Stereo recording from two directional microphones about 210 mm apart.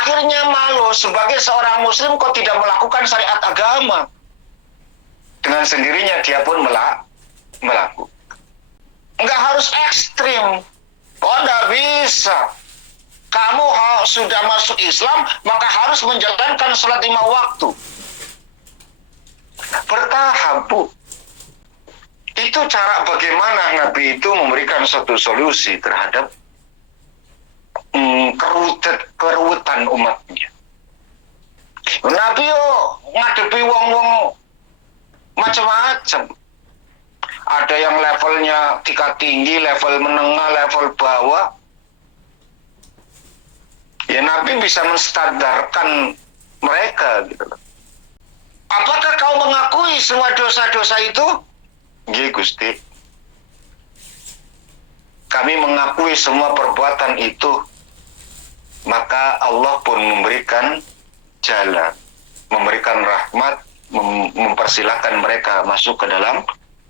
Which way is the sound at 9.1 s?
55° left (ahead or behind).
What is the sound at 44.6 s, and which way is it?
Speech, 55° left (ahead or behind).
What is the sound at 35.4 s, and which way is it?
Speech, 55° left (ahead or behind).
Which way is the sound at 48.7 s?
55° left (ahead or behind).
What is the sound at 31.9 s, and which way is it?
Speech, 55° left (ahead or behind).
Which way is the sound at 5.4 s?
55° left (ahead or behind).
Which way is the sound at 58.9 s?
55° left (ahead or behind).